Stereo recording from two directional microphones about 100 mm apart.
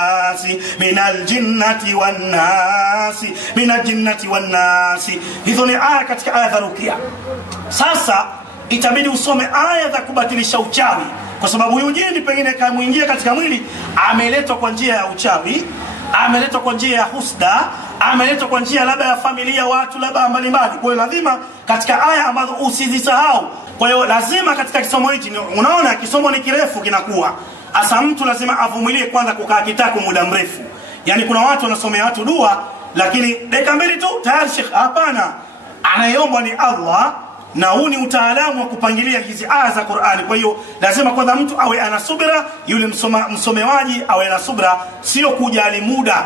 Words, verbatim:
minal jinnati wan nasi minal jinnati wan nasi. Hizo ni aya katika aya za rukia. Sasa itabidi usome aya za kubatilisha uchawi, kwa sababu huyu jini pengine kamuingia katika mwili, ameletwa kwa njia ya uchawi, ameletwa kwa njia ya husda, ameletwa kwa njia labda ya familia, watu labda mbalimbali. Kwa hiyo lazima katika aya ambazo usizisahau. Kwa hiyo lazima katika kisomo hichi, unaona kisomo ni kirefu kinakuwa, asa mtu lazima avumilie kwanza kukaa kitako muda mrefu. Yani kuna watu wanasomea watu dua, lakini dakika mbili tu tayari Sheikh. Hapana, anayeomba ni Allah, na huu ni utaalamu wa kupangilia hizi aya za Qur'ani. Kwa hiyo lazima kwanza mtu awe ana subira, yule msoma, msomewaji awe na subira, sio kujali muda.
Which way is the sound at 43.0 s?
30° right (ahead or behind).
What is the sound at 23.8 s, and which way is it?
A man's voice, 20° right (ahead or behind).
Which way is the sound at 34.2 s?
20° right (ahead or behind).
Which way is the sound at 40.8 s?
20° right (ahead or behind).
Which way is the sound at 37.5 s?
25° right (ahead or behind).